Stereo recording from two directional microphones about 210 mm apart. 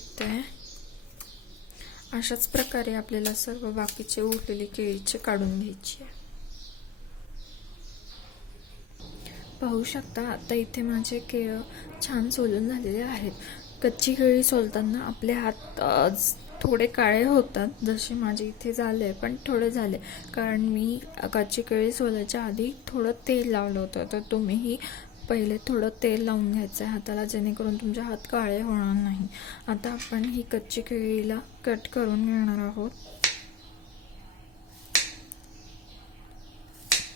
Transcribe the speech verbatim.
अशाच प्रकारे आपल्याला सर्व बाकीचे उरलेले केळीचे काढून घ्यायचे आहे. पाहू शकता आता इथे माझे केळ छान सोलून झालेले आहेत. कच्ची केळी सोलताना आपले हात थोडे काळे होतात, जसे माझे इथे झाले, पण थोडे झाले कारण मी कच्ची केळी सोलायच्या आधी थोडं तेल लावलं होतं. तर तुम्हीही पहिले थोडं तेल लावून घ्यायचं आहे हाताला, जेणेकरून तुमचे हात काळे होणार नाही. आता आपण ही कच्ची केळीला कट करून घेणार आहोत.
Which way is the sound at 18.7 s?
55° left (ahead or behind).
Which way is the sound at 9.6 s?
50° left (ahead or behind).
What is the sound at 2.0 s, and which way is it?
A woman's voice, 50° left (ahead or behind).